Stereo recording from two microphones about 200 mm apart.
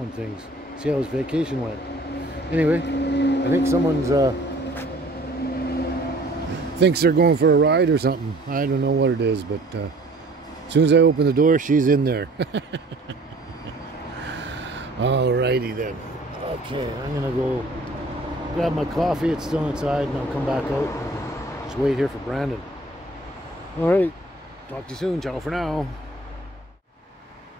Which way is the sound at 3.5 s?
15° right (ahead or behind).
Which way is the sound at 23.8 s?
10° left (ahead or behind).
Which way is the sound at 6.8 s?
55° right (ahead or behind).